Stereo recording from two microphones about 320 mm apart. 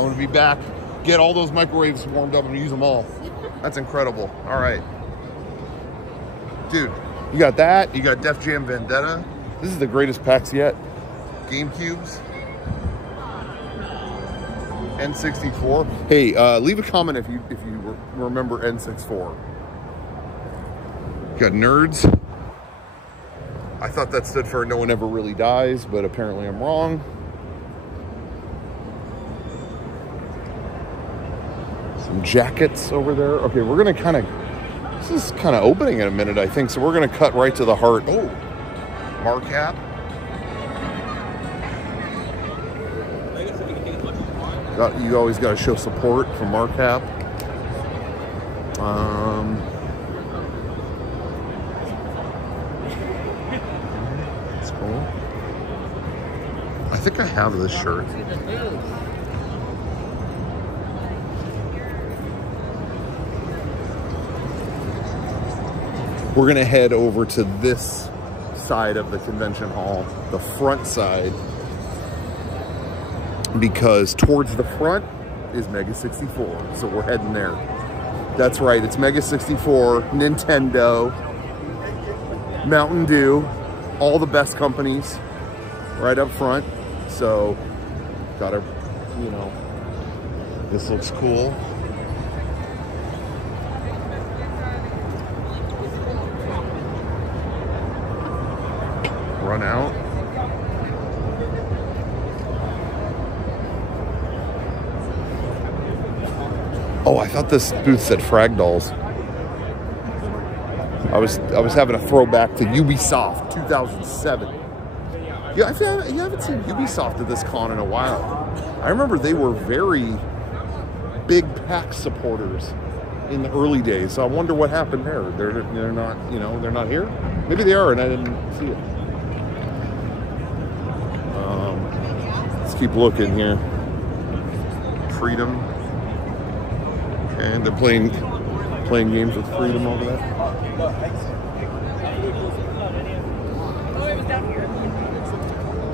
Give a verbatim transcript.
I'm gonna be back, get all those microwaves warmed up and use them all. That's incredible. All right. Dude, you got that. You got Def Jam Vendetta. This is the greatest packs yet. GameCubes. N sixty-four. Hey, uh, leave a comment if you if you re remember N sixty-four. Got Nerds. I thought that stood for No One Ever Really Dies, but apparently I'm wrong. Some jackets over there. Okay, we're gonna kind of, this is kind of opening in a minute, I think, so we're gonna cut right to the heart. Oh, Marquette. Got, you always got to show support from Marquette. Um, that's cool. I think I have this shirt. We're gonna head over to this side of the convention hall, the front side, because towards the front is Mega sixty-four, so we're heading there. That's right, it's Mega sixty-four, Nintendo, Mountain Dew, all the best companies right up front. So, gotta, you know, this looks cool. Run out. Oh, I thought this booth said Frag Dolls. I was I was having a throwback to Ubisoft two thousand seven. Yeah, I haven't, you haven't seen Ubisoft at this con in a while. I remember they were very big PAX supporters in the early days. So I wonder what happened there. They're they're not, you know, they're not here. Maybe they are, and I didn't see it. Um, let's keep looking here. Freedom. And they're playing playing games with Freedom over there. Oh, it was down here.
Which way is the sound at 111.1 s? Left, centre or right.
Centre.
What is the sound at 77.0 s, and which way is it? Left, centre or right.
Speech, centre.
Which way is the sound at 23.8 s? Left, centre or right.
Centre.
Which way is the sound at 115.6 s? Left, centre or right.
Centre.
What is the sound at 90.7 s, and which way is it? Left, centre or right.
Speech, left.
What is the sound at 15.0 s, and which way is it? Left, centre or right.
Speech, centre.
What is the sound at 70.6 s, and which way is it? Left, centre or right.
Speech, centre.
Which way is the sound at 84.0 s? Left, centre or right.
Centre.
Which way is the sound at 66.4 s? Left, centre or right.
Left.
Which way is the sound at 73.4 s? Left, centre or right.
Left.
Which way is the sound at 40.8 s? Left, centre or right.
Centre.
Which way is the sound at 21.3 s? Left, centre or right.
Left.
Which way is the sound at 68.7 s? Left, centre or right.
Centre.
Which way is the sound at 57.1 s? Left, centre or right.
Left.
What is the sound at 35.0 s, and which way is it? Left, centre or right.
Speech, centre.